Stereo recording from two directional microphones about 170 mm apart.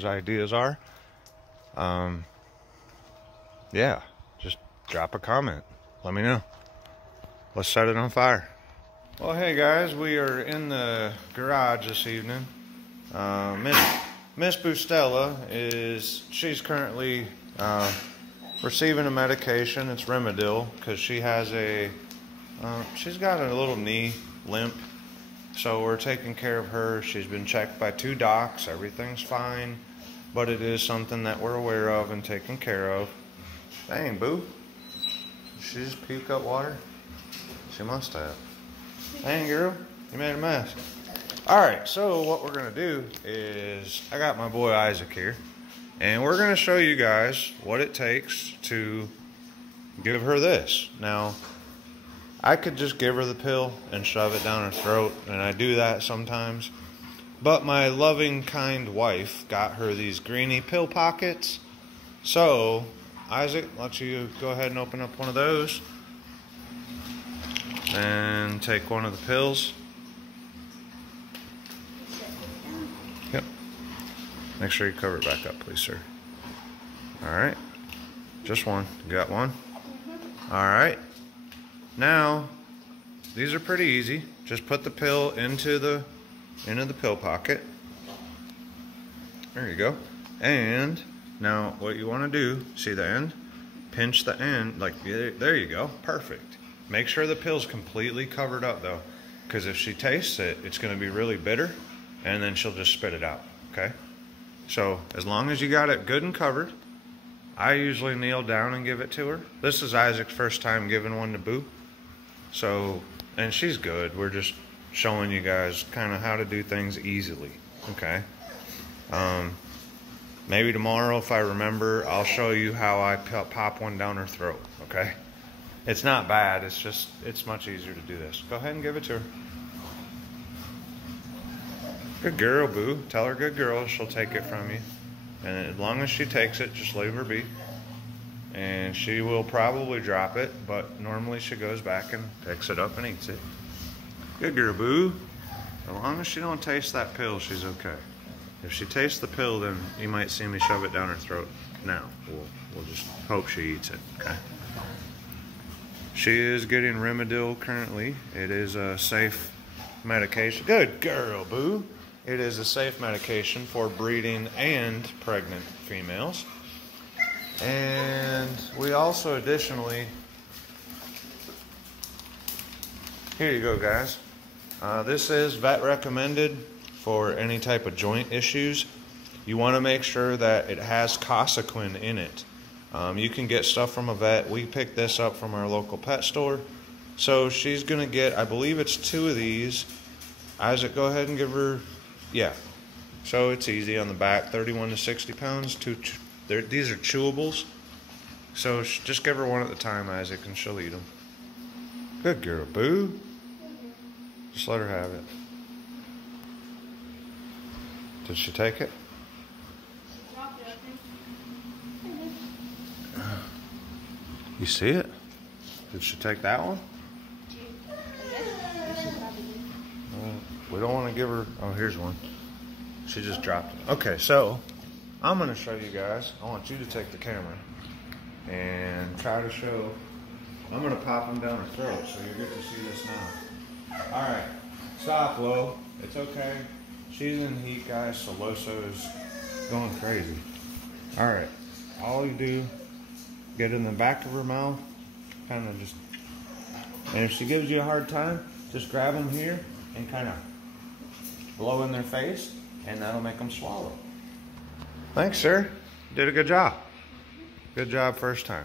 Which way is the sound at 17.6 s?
15° left (ahead or behind).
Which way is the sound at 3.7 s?
5° right (ahead or behind).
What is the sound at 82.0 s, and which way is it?
Speech, centre (ahead or behind).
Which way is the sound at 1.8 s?
Centre (ahead or behind).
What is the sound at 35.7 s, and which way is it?
Speech, 5° left (ahead or behind).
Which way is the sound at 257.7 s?
5° right (ahead or behind).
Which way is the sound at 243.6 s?
50° right (ahead or behind).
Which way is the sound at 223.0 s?
10° right (ahead or behind).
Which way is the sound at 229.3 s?
10° right (ahead or behind).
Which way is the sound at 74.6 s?
Centre (ahead or behind).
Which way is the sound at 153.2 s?
10° right (ahead or behind).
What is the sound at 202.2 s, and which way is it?
Speech, 5° left (ahead or behind).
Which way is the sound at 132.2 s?
Centre (ahead or behind).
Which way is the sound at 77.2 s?
5° left (ahead or behind).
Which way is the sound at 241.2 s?
60° right (ahead or behind).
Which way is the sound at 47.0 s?
Centre (ahead or behind).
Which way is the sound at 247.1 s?
45° right (ahead or behind).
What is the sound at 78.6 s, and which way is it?
Speech, 5° left (ahead or behind).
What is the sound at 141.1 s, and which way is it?
Speech, centre (ahead or behind).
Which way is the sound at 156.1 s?
10° right (ahead or behind).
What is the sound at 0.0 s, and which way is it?
Speech, centre (ahead or behind).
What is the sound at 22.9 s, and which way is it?
Speech, 5° right (ahead or behind).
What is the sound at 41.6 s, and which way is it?
Speech, centre (ahead or behind).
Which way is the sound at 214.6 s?
5° left (ahead or behind).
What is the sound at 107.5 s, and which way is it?
Speech, 5° right (ahead or behind).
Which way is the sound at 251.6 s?
30° right (ahead or behind).